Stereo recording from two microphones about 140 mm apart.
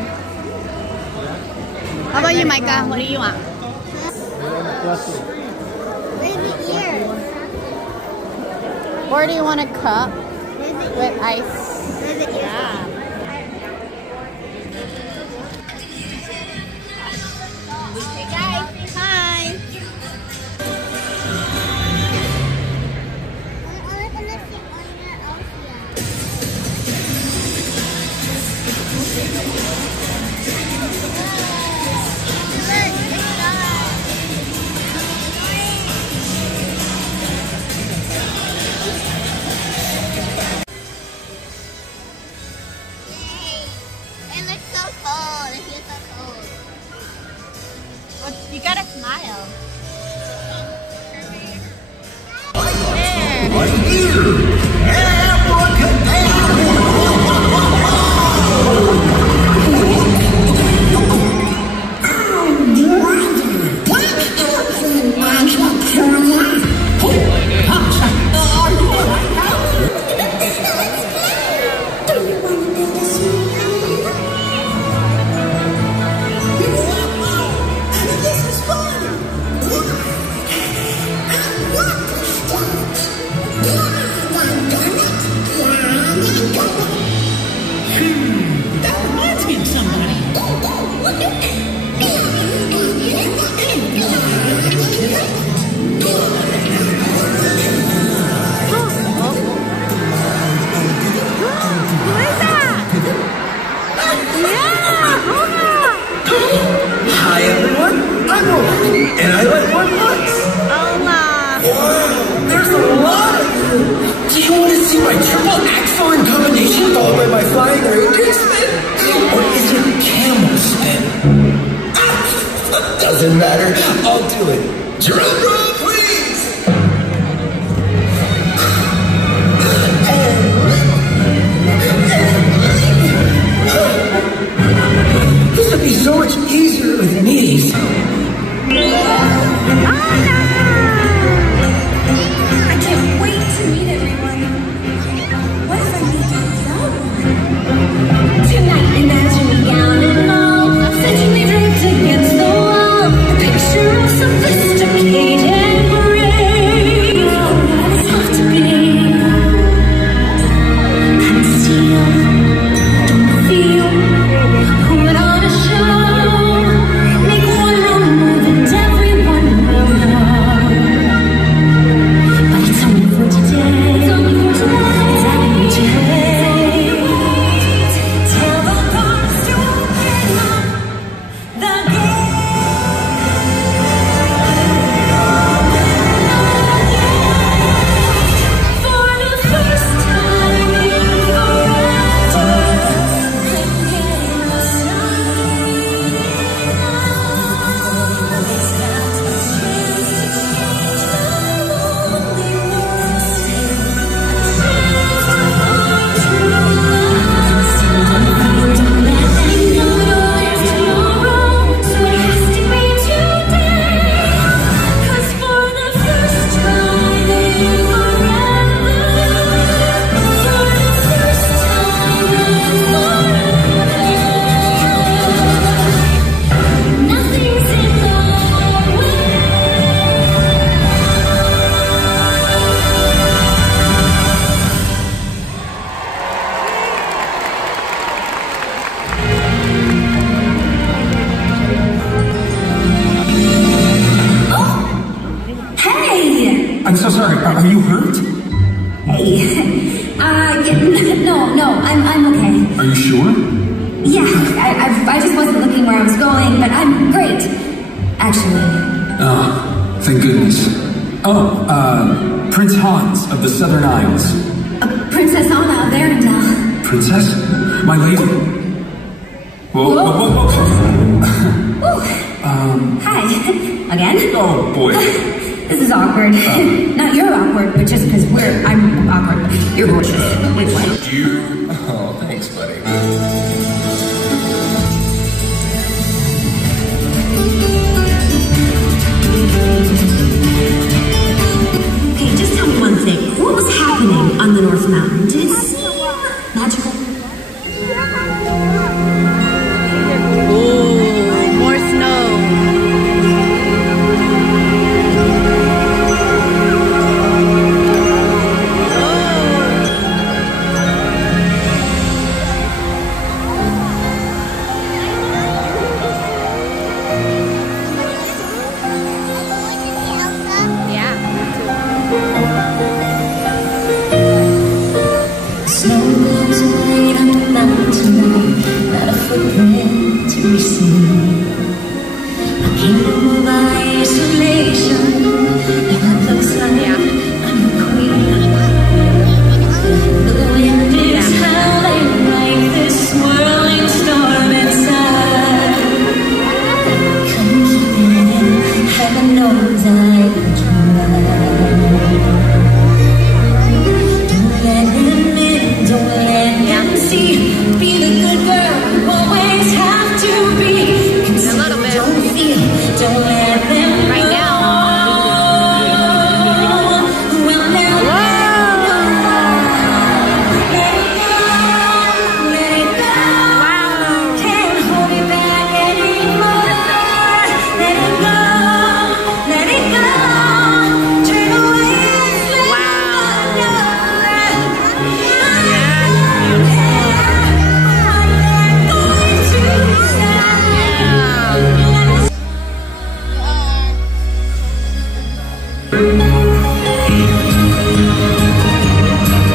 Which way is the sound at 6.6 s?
25° left (ahead or behind).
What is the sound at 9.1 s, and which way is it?
A woman's voice, 30° right (ahead or behind).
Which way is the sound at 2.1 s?
25° left (ahead or behind).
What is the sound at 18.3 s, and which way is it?
Music, 10° right (ahead or behind).